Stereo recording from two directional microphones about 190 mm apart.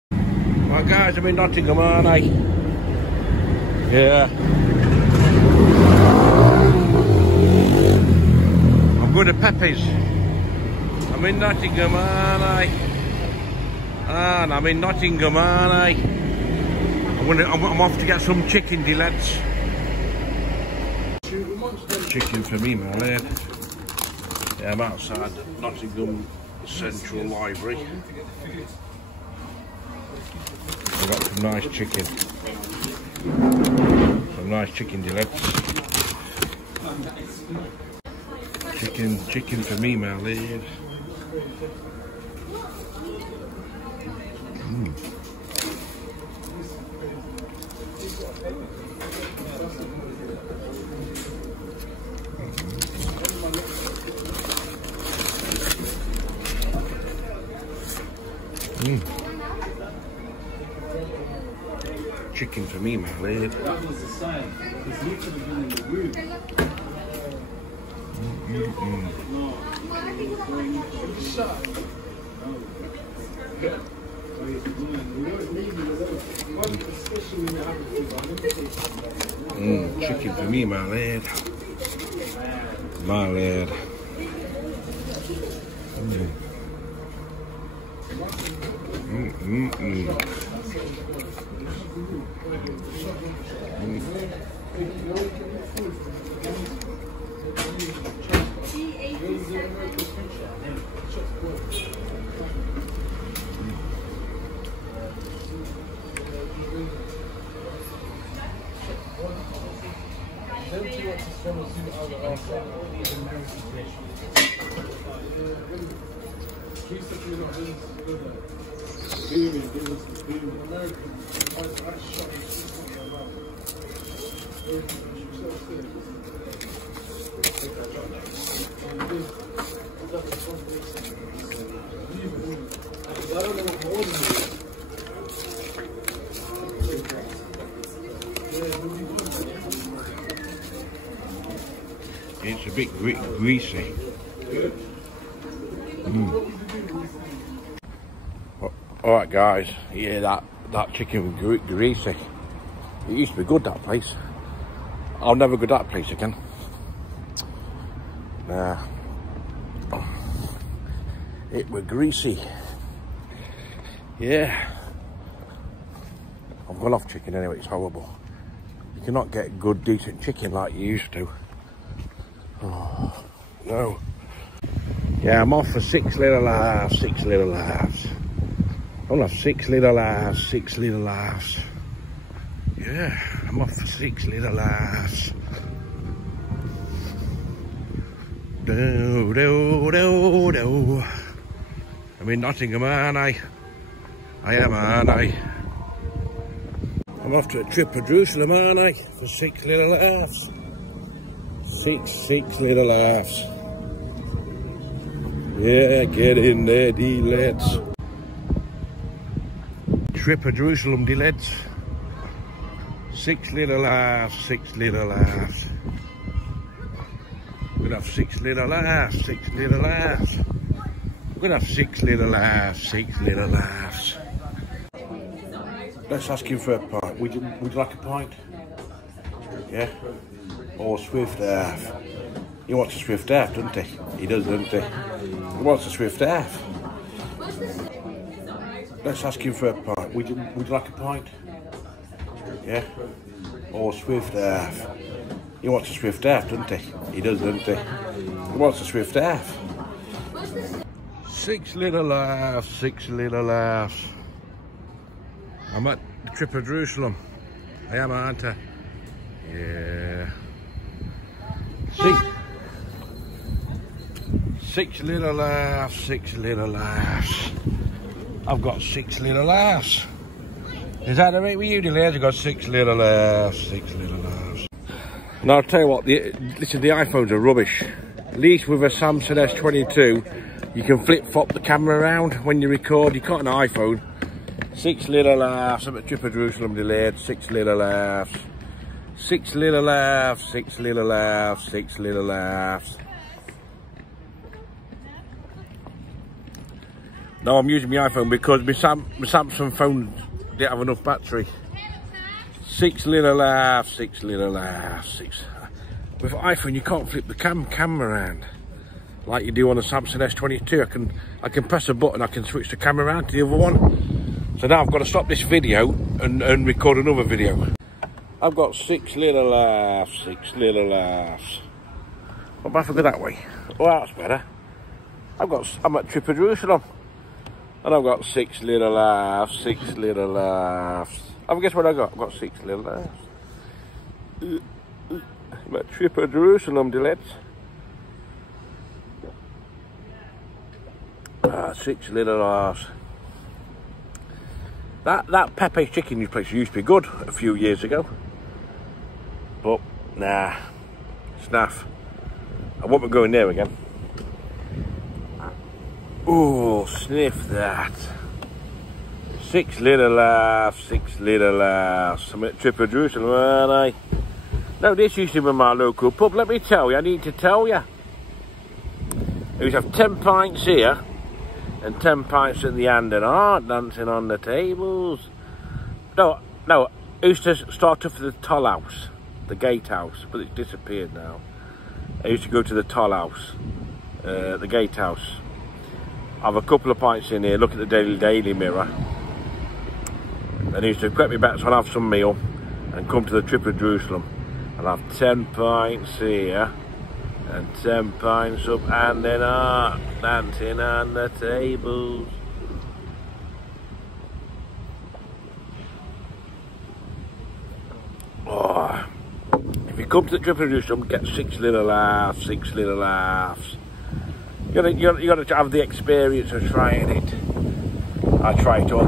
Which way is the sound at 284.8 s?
Centre (ahead or behind).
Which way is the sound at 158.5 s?
10° left (ahead or behind).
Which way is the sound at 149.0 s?
10° left (ahead or behind).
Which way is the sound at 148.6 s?
20° left (ahead or behind).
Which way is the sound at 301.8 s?
40° right (ahead or behind).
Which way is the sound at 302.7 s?
10° left (ahead or behind).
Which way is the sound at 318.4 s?
25° right (ahead or behind).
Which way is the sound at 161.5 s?
10° left (ahead or behind).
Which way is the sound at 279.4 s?
10° left (ahead or behind).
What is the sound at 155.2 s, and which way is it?
Speech, 10° left (ahead or behind).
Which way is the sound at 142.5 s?
10° right (ahead or behind).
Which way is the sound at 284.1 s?
50° left (ahead or behind).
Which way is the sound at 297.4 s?
10° left (ahead or behind).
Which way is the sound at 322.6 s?
5° right (ahead or behind).